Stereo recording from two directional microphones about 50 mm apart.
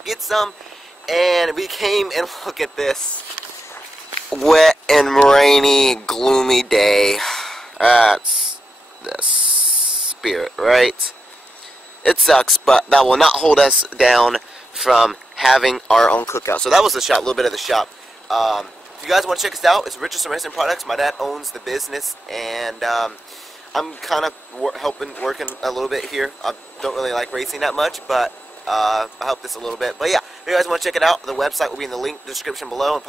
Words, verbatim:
get some, and we came and look at this wet and rainy, gloomy day. That's the spirit, right? It sucks, but that will not hold us down from having our own cookout. So that was the shop, a little bit of the shop. Um, if you guys want to check us out, it's Richardson Racing Products. My dad owns the business, and um, I'm kind of wor helping, working a little bit here. I don't really like racing that much, but uh, I help this a little bit. But yeah, if you guys want to check it out, the website will be in the link description below. And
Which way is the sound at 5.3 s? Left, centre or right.
Centre.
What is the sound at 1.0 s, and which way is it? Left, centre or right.
Speech, centre.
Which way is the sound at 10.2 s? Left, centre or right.
Centre.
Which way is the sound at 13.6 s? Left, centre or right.
Centre.